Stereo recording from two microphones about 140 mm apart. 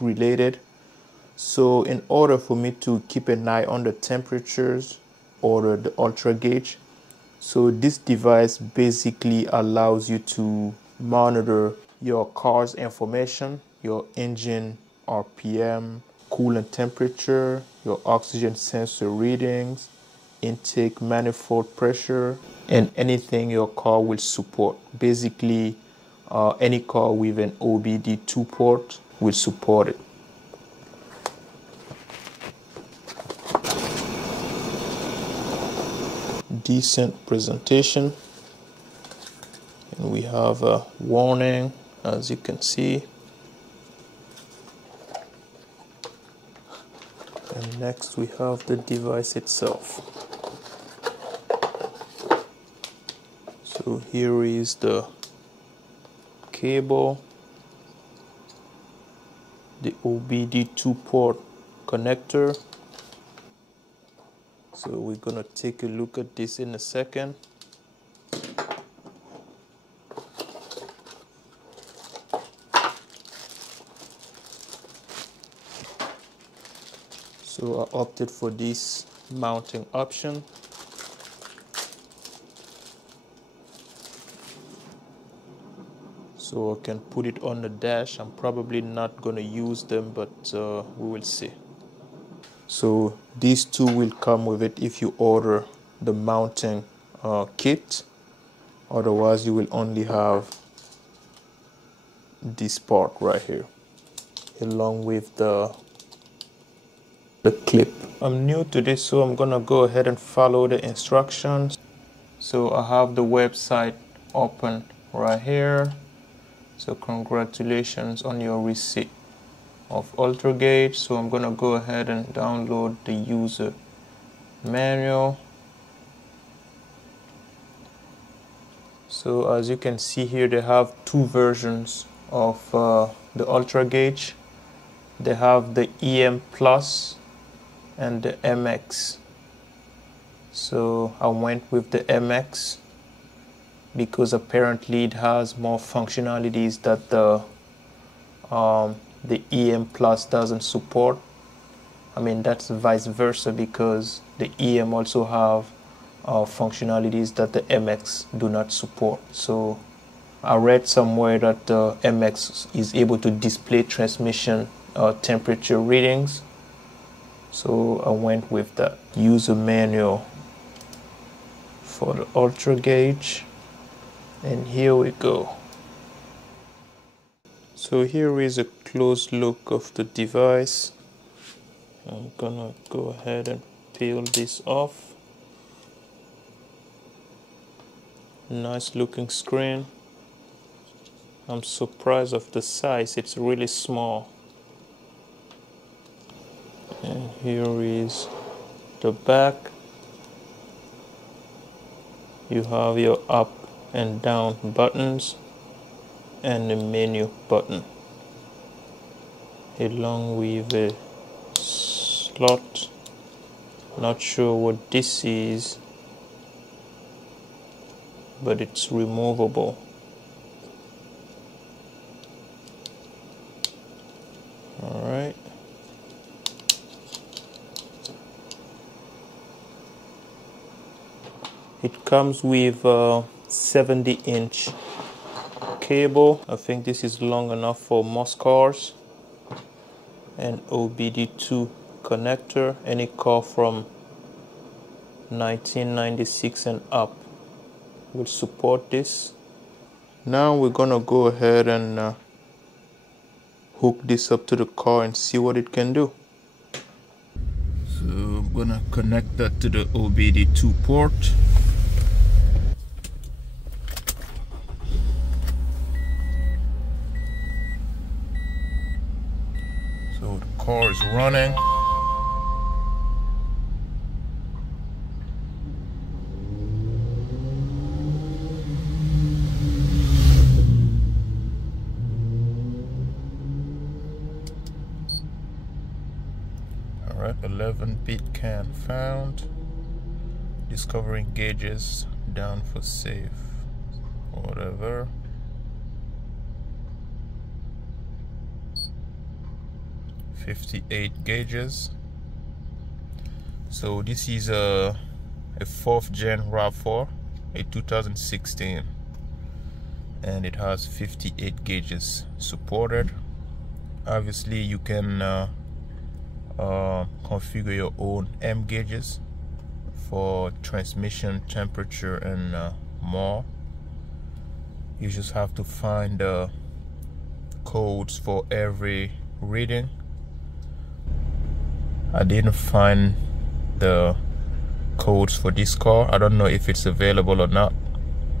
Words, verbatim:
related. So in order for me to keep an eye on the temperatures or the, the ultra gauge, so this device basically allows you to monitor your car's information, your engine R P M, coolant temperature, your oxygen sensor readings, intake manifold pressure, and anything your car will support. Basically, uh, any car with an O B D two port will support it. Decent presentation, and we have a warning, as you can see. And next we have the device itself. So here is the cable, the O B D two port connector. So we're gonna take a look at this in a second. So I opted for this mounting option. So I can put it on the dash. I'm probably not gonna use them, but uh, we will see. So these two will come with it if you order the mounting uh, kit. Otherwise you will only have this part right here along with the the clip. I'm new to this, so I'm gonna go ahead and follow the instructions. So I have the website open right here. So congratulations on your receipt of UltraGauge. So I'm gonna go ahead and download the user manual. So as you can see here, they have two versions of uh, the UltraGauge. They have the E M Plus and the M X. So I went with the M X because apparently it has more functionalities that the um, the E M Plus doesn't support. I mean, that's vice versa, because the E M also have uh, functionalities that the M X do not support. So I read somewhere that the M X is able to display transmission uh, temperature readings. So I went with the user manual for the UltraGauge, and here we go. So here is a close look of the device. I'm gonna go ahead and peel this off. Nice looking screen. I'm surprised of the size, it's really small. And here is the back. You have your up and down buttons and the menu button, along with a slot. Not sure what this is, but it's removable. Alright. It comes with a seventy inch cable. I think this is long enough for most cars. An O B D two connector. Any car from nineteen ninety-six and up will support this. Now we're gonna go ahead and uh, hook this up to the car and see what it can do. So I'm gonna connect that to the O B D two port. So the car is running. Alright, eleven bit can found. Discovering gauges down for safe. Whatever. fifty-eight gauges. So this is a, a fourth gen RAV four, a two thousand sixteen, and it has fifty-eight gauges supported. Obviously you can uh, uh, configure your own M gauges for transmission temperature and uh, more. You just have to find uh, codes for every reading. I didn't find the codes for this car. I don't know if it's available or not.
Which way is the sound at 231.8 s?
15° right (ahead or behind).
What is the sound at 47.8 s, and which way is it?
Speech, 15° right (ahead or behind).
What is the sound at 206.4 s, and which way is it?
Speech, 5° right (ahead or behind).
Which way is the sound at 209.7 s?
5° right (ahead or behind).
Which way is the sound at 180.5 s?
5° right (ahead or behind).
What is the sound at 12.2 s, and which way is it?
Speech, 20° left (ahead or behind).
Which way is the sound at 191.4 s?
Centre (ahead or behind).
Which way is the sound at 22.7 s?
5° left (ahead or behind).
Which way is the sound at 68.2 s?
20° right (ahead or behind).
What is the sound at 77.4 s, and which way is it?
Speech, 25° right (ahead or behind).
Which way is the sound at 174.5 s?
5° left (ahead or behind).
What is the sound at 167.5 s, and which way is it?
Speech, 10° right (ahead or behind).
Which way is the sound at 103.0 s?
25° right (ahead or behind).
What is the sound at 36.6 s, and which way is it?
Speech, 25° right (ahead or behind).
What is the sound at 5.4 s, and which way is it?
Speech, 30° right (ahead or behind).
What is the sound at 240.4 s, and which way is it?
Speech, 15° left (ahead or behind).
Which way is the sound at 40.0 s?
30° right (ahead or behind).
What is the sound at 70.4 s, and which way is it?
Patter, 5° left (ahead or behind).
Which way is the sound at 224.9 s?
5° right (ahead or behind).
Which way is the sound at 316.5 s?
5° left (ahead or behind).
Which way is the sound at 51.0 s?
5° left (ahead or behind).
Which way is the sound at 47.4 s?
5° left (ahead or behind).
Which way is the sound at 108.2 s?
Centre (ahead or behind).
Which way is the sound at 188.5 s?
Centre (ahead or behind).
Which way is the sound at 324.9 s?
10° left (ahead or behind).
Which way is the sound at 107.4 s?
20° right (ahead or behind).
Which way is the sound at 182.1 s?
10° right (ahead or behind).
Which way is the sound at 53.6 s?
15° right (ahead or behind).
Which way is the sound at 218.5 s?
5° right (ahead or behind).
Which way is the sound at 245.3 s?
15° left (ahead or behind).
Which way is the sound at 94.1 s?
10° right (ahead or behind).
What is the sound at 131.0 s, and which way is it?
Speech, 20° left (ahead or behind).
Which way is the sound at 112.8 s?
5° left (ahead or behind).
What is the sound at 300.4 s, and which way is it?
Speech, 10° left (ahead or behind).